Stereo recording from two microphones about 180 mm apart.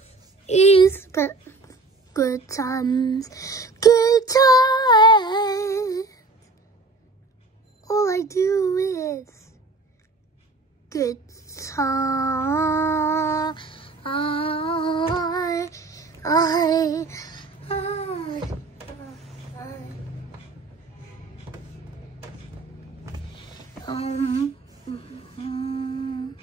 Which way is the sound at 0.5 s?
35° left (ahead or behind).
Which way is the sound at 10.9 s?
20° left (ahead or behind).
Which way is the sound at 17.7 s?
35° left (ahead or behind).